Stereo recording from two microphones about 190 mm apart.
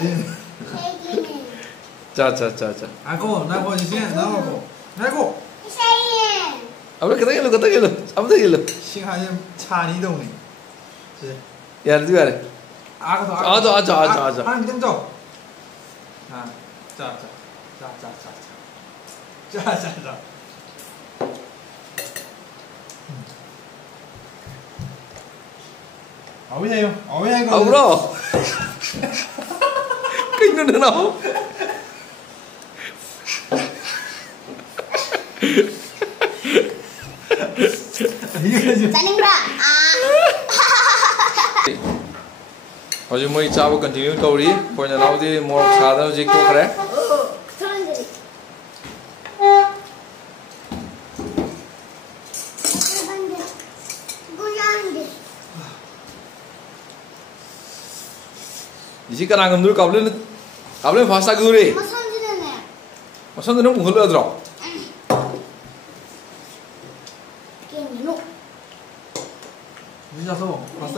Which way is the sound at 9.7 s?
5° right (ahead or behind).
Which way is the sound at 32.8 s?
5° left (ahead or behind).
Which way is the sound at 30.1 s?
Centre (ahead or behind).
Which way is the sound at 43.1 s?
Centre (ahead or behind).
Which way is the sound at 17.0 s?
Centre (ahead or behind).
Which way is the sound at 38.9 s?
15° right (ahead or behind).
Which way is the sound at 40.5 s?
20° right (ahead or behind).